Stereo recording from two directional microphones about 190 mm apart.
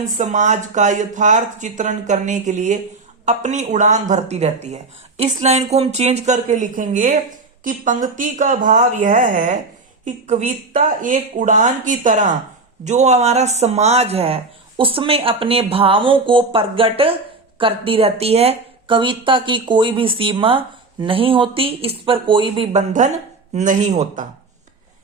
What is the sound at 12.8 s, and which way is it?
A woman's voice, 35° right (ahead or behind).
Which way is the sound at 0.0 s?
40° right (ahead or behind).